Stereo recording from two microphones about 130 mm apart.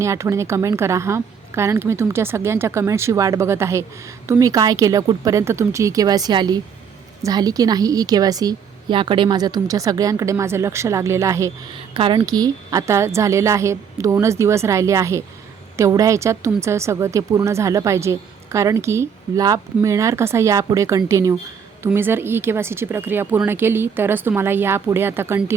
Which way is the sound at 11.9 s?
40° right (ahead or behind).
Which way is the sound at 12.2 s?
30° right (ahead or behind).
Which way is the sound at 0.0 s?
20° right (ahead or behind).